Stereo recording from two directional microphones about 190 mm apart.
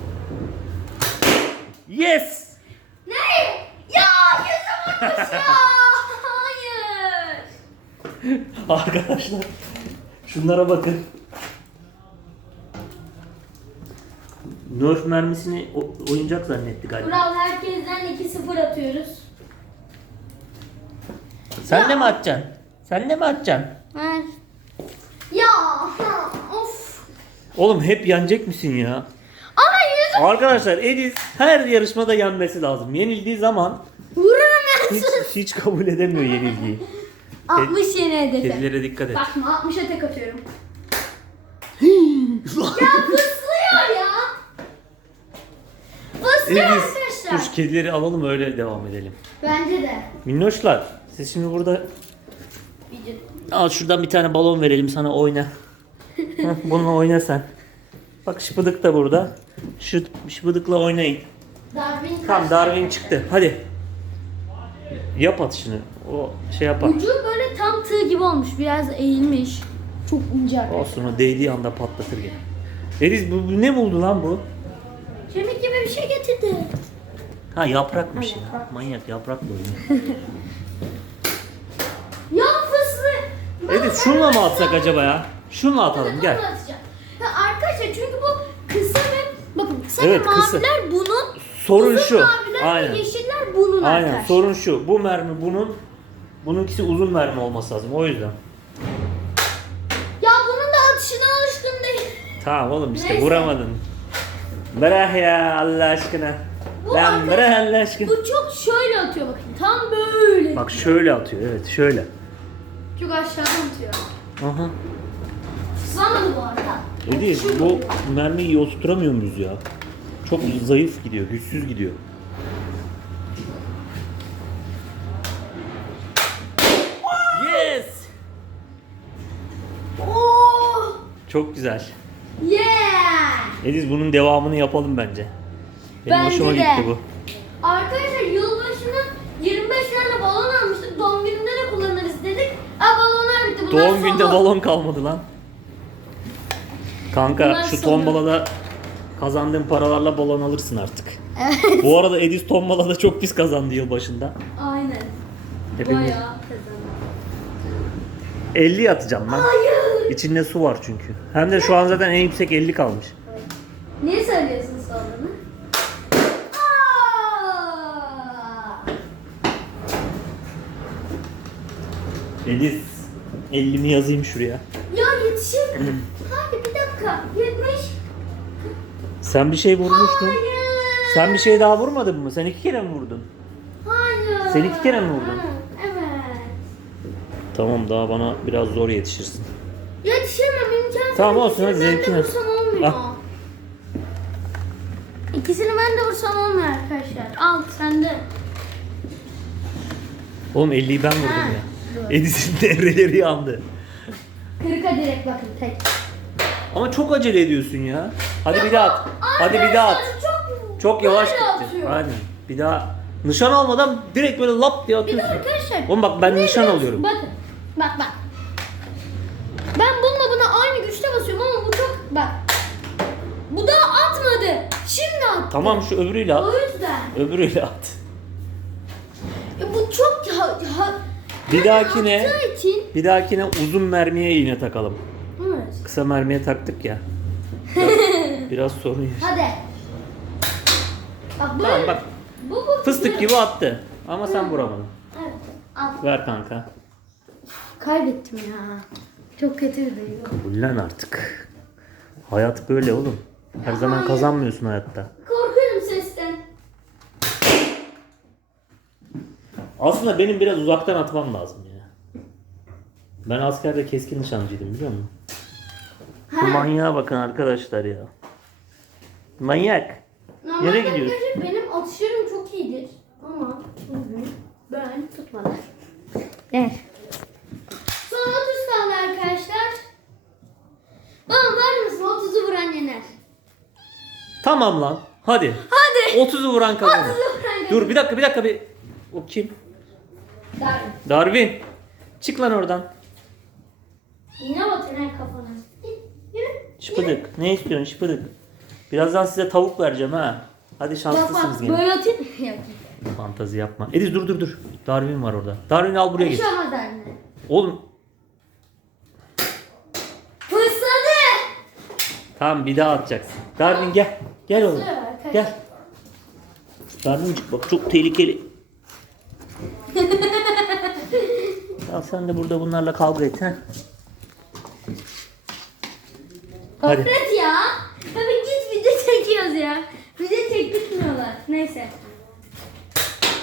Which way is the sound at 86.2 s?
15° right (ahead or behind).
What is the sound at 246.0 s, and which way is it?
Speech, 30° left (ahead or behind).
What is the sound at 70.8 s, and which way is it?
Speech, 20° right (ahead or behind).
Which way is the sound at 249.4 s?
50° left (ahead or behind).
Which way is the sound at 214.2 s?
Centre (ahead or behind).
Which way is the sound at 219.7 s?
35° right (ahead or behind).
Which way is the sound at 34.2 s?
50° right (ahead or behind).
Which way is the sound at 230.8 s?
25° right (ahead or behind).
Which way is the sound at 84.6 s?
40° right (ahead or behind).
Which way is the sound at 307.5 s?
5° right (ahead or behind).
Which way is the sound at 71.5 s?
15° right (ahead or behind).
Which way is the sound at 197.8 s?
15° right (ahead or behind).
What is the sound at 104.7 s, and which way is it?
Speech, 10° left (ahead or behind).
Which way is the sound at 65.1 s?
5° right (ahead or behind).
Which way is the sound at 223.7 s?
50° right (ahead or behind).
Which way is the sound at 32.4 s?
15° left (ahead or behind).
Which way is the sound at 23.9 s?
10° right (ahead or behind).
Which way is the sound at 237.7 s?
20° right (ahead or behind).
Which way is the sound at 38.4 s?
Centre (ahead or behind).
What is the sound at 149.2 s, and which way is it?
Speech, 25° left (ahead or behind).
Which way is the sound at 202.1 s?
Centre (ahead or behind).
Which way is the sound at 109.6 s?
25° left (ahead or behind).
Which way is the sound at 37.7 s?
25° right (ahead or behind).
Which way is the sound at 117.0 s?
25° left (ahead or behind).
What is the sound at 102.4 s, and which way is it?
Speech, 5° right (ahead or behind).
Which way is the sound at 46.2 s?
5° right (ahead or behind).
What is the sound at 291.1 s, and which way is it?
Speech, 5° right (ahead or behind).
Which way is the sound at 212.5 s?
15° right (ahead or behind).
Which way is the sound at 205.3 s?
40° right (ahead or behind).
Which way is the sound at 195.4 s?
15° right (ahead or behind).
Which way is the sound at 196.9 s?
Centre (ahead or behind).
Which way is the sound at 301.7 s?
20° right (ahead or behind).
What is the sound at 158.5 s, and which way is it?
Speech, 20° left (ahead or behind).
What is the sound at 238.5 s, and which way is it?
A man's voice, centre (ahead or behind).